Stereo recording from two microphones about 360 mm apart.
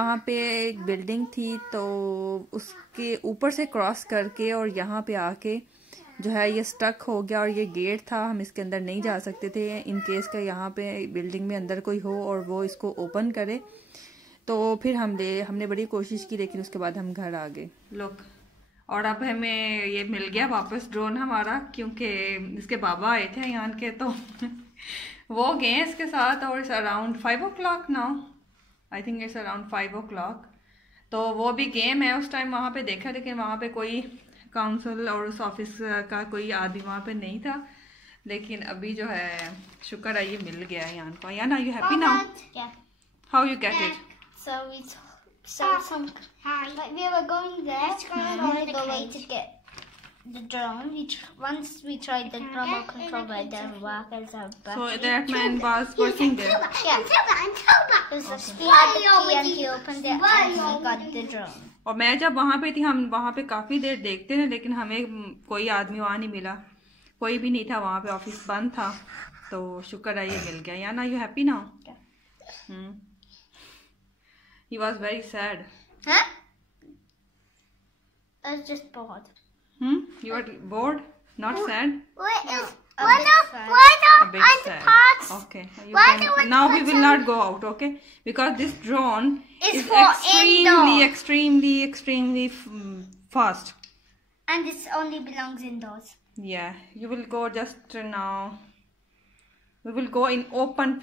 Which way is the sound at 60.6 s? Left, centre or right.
Centre.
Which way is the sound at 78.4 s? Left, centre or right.
Centre.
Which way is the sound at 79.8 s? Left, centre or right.
Centre.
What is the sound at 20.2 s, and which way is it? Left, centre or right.
A woman's voice, centre.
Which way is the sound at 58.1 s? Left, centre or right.
Centre.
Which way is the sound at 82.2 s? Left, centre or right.
Centre.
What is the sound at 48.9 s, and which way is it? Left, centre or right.
A woman's voice, centre.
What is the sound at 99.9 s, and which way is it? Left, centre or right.
A child's voice, centre.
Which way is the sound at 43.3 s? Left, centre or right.
Centre.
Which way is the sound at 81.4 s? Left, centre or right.
Centre.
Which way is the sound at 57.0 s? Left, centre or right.
Left.